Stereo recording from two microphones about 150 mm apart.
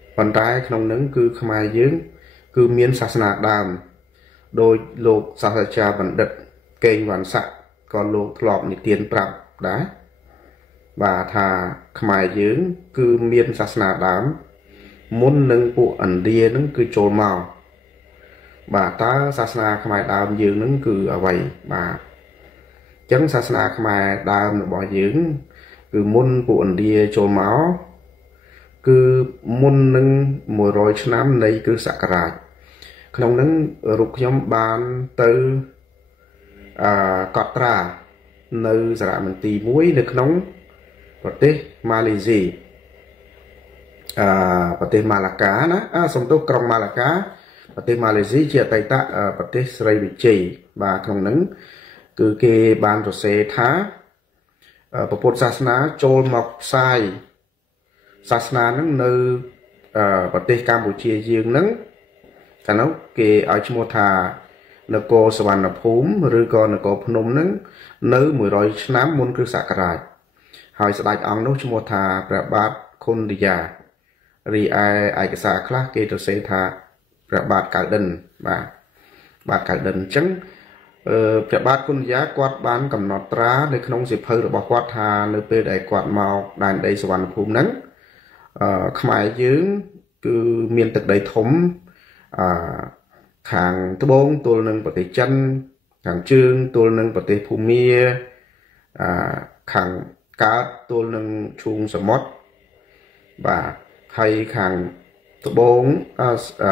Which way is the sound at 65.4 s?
35° right (ahead or behind).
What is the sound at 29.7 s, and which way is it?
Speech, 40° right (ahead or behind).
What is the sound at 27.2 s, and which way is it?
Speech, 35° right (ahead or behind).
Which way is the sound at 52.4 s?
35° right (ahead or behind).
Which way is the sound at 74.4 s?
40° right (ahead or behind).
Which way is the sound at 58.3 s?
35° right (ahead or behind).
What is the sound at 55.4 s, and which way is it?
Speech, 40° right (ahead or behind).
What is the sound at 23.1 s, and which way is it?
Speech, 30° right (ahead or behind).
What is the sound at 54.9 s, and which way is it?
Speech, 30° right (ahead or behind).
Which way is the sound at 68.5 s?
35° right (ahead or behind).